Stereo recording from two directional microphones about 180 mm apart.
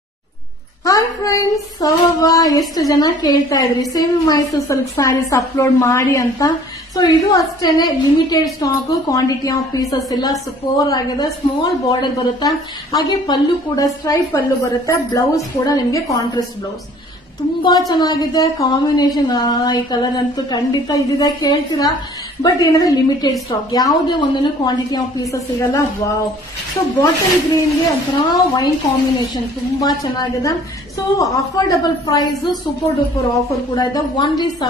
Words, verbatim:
Hi friends, ಸೋವಾ ಎಷ್ಟು ಜನ ಕೇಳ್ತಾ ಇದ್ರಿ semi Mysuru silk saris upload ಮಾಡಿ ಅಂತ. ಸೊ ಇದು ಅಷ್ಟೇನೆ limited stock, quantity of pieces ಎಲ್ಲ ಸೂಪರ್ ಆಗಿದೆ. ಸ್ಮಾಲ್ ಬಾರ್ಡರ್ ಬರುತ್ತೆ, ಹಾಗೆ ಪಲ್ಲು ಕೂಡ ಸ್ಟ್ರೈಪ್ ಪಲ್ಲು ಬರುತ್ತೆ. ಬ್ಲೌಸ್ ಕೂಡ ನಿಮಗೆ ಕಾಂಟ್ರಾಸ್ಟ್ ಬ್ಲೌಸ್ ತುಂಬಾ ಚೆನ್ನಾಗಿದೆ. ಕಾಂಬಿನೇಷನ್ ಈ ಕಲರ್ ಅಂತೂ ಖಂಡಿತ ಇದಿದೆ ಕೇಳ್ತೀರಾ, ಬಟ್ ಏನಂದ್ರೆ ಲಿಮಿಟೆಡ್ ಸ್ಟಾಕ್, ಯಾವುದೇ ಒಂದನ್ನು ಕ್ವಾಂಟಿಟಿ ಆಫ್ ಪೀಸಸ್ ಸಿಗಲ್ಲ. ವಾವ್! ಸೊ ಬಾಟಲ್ ಗ್ರೀನ್ಗೆ ಒಂಥರ ವೈನ್ ಕಾಂಬಿನೇಷನ್ ತುಂಬಾ ಚೆನ್ನಾಗಿದೆ. So affordable price, super duper offer ಕೂಡ ಇದೆ. ಒನ್ಲಿ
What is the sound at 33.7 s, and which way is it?
A woman's voice, 20° left (ahead or behind).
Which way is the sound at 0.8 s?
20° left (ahead or behind).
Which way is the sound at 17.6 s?
20° left (ahead or behind).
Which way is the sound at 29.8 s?
20° left (ahead or behind).